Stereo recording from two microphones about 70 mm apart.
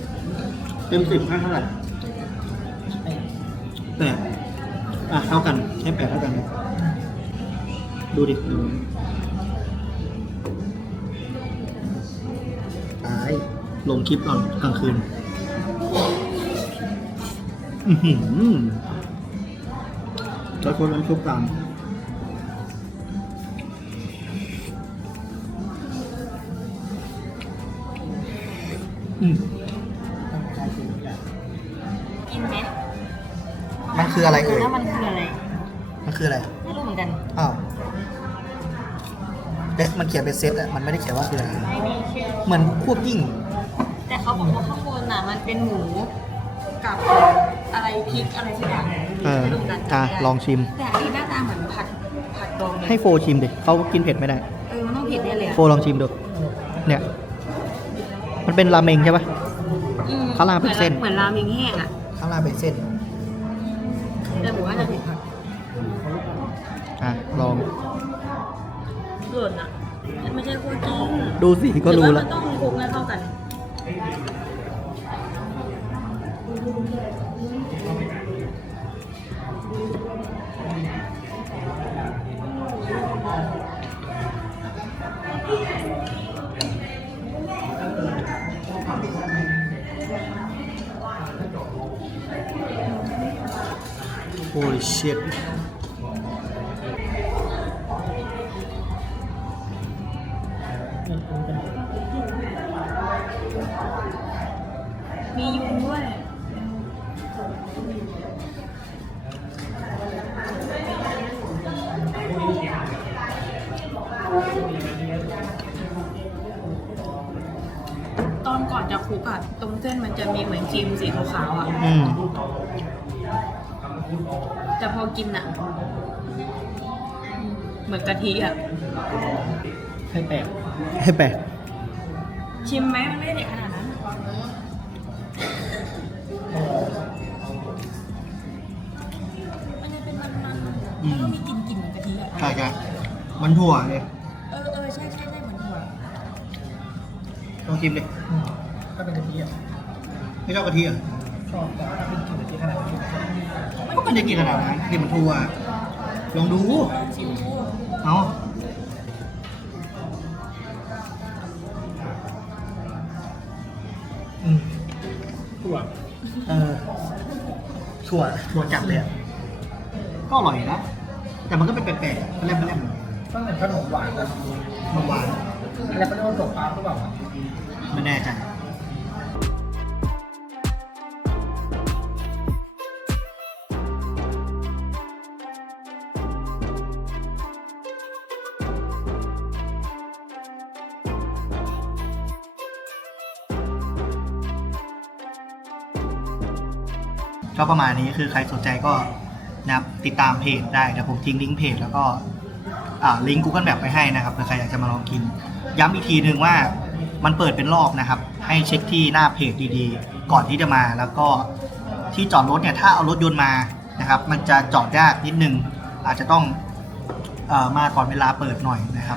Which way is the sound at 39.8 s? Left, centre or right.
Centre.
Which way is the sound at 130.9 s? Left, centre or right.
Right.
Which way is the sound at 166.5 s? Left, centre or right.
Right.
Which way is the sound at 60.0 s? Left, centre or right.
Centre.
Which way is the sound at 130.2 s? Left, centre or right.
Centre.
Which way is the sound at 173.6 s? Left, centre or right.
Centre.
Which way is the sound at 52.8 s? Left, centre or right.
Left.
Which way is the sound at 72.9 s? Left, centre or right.
Centre.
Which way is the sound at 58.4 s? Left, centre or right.
Centre.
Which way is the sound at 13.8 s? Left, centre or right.
Centre.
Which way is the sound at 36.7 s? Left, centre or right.
Centre.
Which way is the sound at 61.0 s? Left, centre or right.
Centre.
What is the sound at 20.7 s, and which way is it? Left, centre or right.
Speech, centre.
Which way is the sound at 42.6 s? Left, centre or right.
Centre.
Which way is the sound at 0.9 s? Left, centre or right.
Centre.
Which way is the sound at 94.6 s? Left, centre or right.
Centre.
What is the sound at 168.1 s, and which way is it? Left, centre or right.
Speech, centre.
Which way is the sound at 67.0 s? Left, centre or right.
Centre.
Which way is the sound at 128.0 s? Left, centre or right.
Centre.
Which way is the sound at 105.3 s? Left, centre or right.
Centre.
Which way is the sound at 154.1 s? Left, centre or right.
Centre.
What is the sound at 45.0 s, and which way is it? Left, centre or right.
Speech, centre.